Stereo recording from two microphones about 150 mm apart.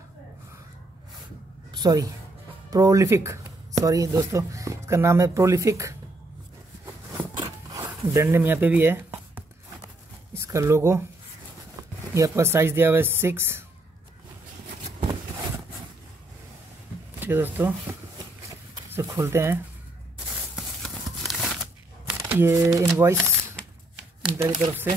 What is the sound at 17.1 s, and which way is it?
Speech, 15° right (ahead or behind).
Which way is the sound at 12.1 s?
20° right (ahead or behind).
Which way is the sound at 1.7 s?
25° right (ahead or behind).